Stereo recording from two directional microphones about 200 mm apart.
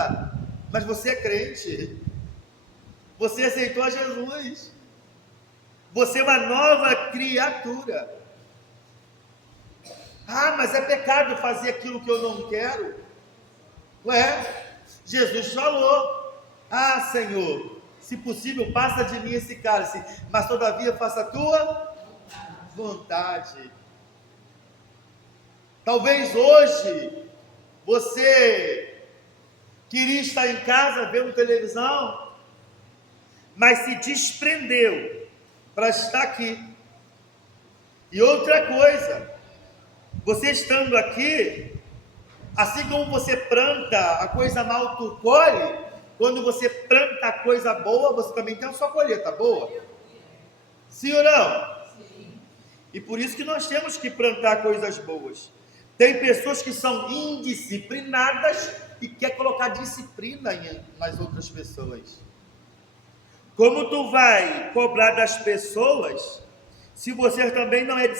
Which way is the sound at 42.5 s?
15° left (ahead or behind).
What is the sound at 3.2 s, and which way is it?
A man's voice, 15° left (ahead or behind).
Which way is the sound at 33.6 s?
10° left (ahead or behind).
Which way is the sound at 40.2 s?
15° left (ahead or behind).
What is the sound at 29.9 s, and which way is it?
A man's voice, 20° left (ahead or behind).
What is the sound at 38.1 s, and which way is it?
A man's voice, 15° left (ahead or behind).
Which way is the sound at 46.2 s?
15° left (ahead or behind).